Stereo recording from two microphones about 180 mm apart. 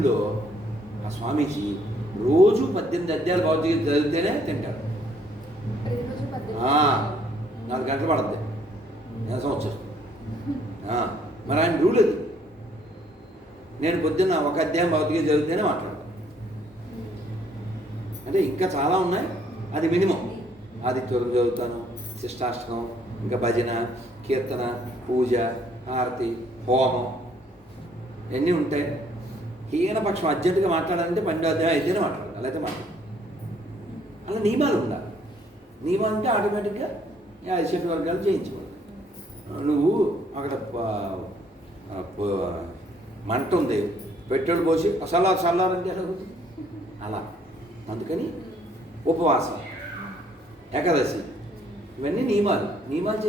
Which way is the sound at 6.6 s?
35° right (ahead or behind).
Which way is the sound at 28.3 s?
35° right (ahead or behind).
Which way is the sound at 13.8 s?
35° right (ahead or behind).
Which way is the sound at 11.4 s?
35° right (ahead or behind).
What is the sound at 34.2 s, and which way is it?
A man's voice, 35° right (ahead or behind).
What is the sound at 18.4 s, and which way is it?
Speech, 40° right (ahead or behind).